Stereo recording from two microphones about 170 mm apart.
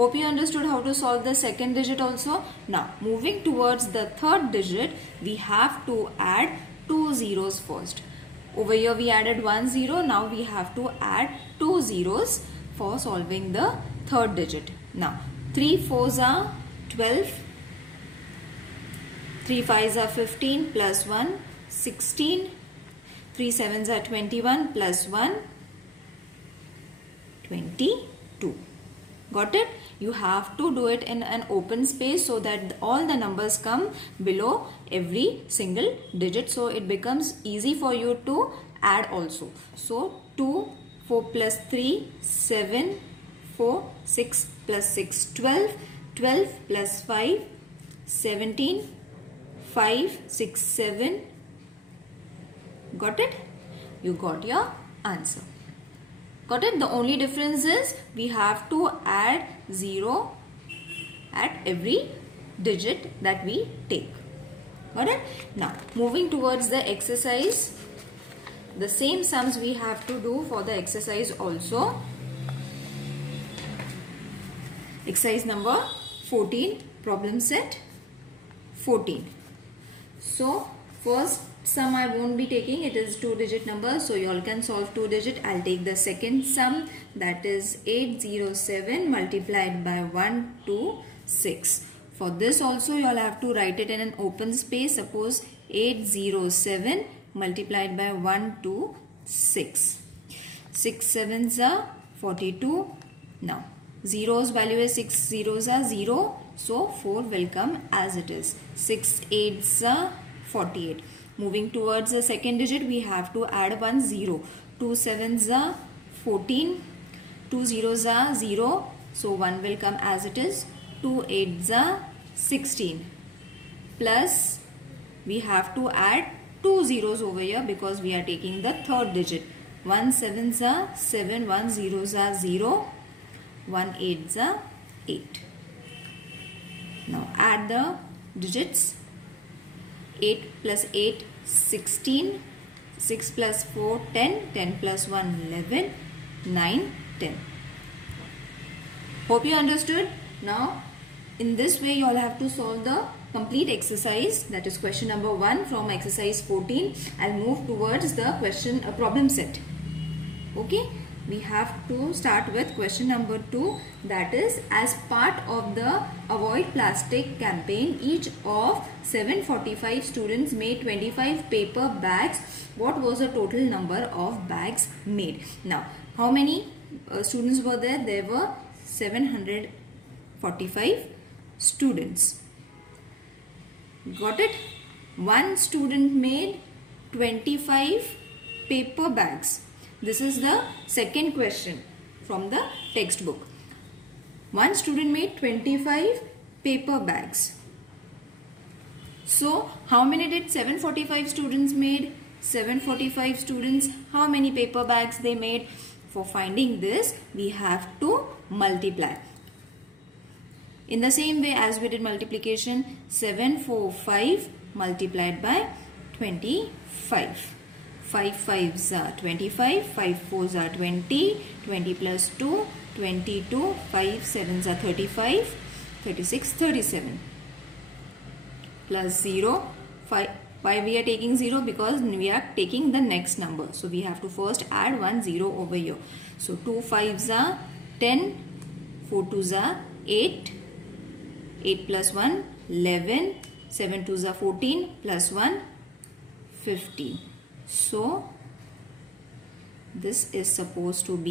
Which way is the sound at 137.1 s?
45° right (ahead or behind).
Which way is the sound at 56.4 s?
30° right (ahead or behind).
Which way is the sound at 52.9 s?
40° right (ahead or behind).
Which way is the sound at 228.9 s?
45° right (ahead or behind).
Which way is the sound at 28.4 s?
40° right (ahead or behind).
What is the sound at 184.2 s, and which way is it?
A woman's voice, 55° right (ahead or behind).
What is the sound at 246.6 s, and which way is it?
A woman's voice, 45° right (ahead or behind).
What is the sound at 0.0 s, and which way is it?
A woman's voice, 30° right (ahead or behind).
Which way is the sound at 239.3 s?
45° right (ahead or behind).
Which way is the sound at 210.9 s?
50° right (ahead or behind).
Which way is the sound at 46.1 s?
45° right (ahead or behind).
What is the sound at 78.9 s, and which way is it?
A woman's voice, 55° right (ahead or behind).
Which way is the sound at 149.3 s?
35° right (ahead or behind).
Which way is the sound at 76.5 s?
50° right (ahead or behind).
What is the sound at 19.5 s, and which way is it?
A woman's voice, 40° right (ahead or behind).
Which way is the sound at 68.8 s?
30° right (ahead or behind).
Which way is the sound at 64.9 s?
45° right (ahead or behind).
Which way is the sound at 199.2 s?
50° right (ahead or behind).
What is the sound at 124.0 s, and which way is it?
A woman's voice, 45° right (ahead or behind).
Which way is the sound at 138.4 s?
45° right (ahead or behind).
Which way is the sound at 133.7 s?
45° right (ahead or behind).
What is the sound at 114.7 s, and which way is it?
A woman's voice, 45° right (ahead or behind).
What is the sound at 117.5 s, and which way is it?
A woman's voice, 45° right (ahead or behind).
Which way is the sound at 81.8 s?
65° right (ahead or behind).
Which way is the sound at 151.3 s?
45° right (ahead or behind).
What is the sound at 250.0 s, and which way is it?
A woman's voice, 45° right (ahead or behind).